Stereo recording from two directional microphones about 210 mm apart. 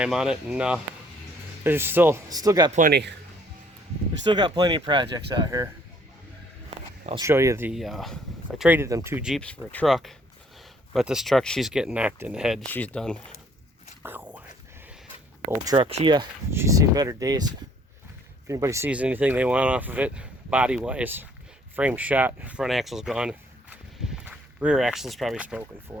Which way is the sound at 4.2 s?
20° right (ahead or behind).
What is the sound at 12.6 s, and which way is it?
Speech, 5° left (ahead or behind).